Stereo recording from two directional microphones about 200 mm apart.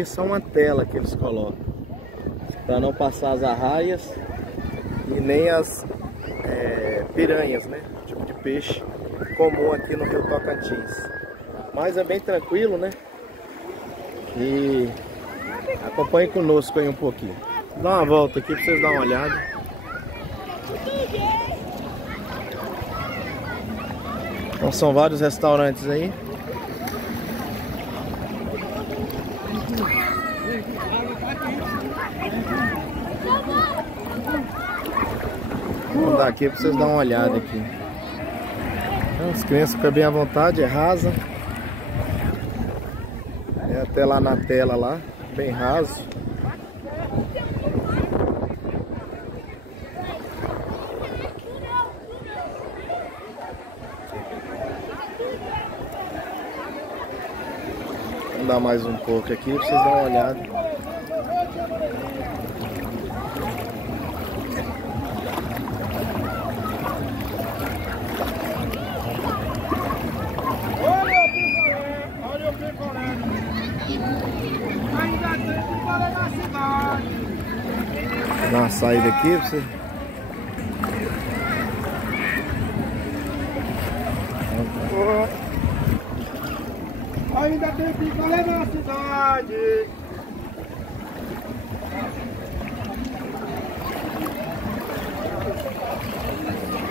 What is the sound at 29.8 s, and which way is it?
Cat, 30° right (ahead or behind).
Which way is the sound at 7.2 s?
10° right (ahead or behind).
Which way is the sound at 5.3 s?
10° right (ahead or behind).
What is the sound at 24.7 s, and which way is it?
Speech, centre (ahead or behind).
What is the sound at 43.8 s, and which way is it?
Speech, 15° right (ahead or behind).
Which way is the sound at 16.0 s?
20° right (ahead or behind).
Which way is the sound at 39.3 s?
10° right (ahead or behind).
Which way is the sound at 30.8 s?
45° right (ahead or behind).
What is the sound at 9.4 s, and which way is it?
Speech, 10° right (ahead or behind).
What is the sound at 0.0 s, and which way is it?
Speech, 15° right (ahead or behind).